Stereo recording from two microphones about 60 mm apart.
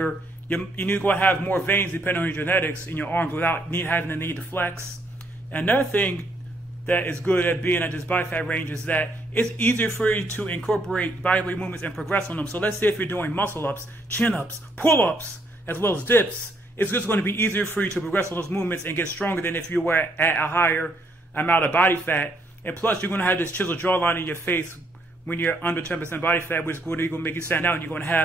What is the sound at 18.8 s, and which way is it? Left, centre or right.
A man's voice, left.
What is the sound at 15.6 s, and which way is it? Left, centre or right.
A man's voice, left.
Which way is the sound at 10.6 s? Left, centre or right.
Centre.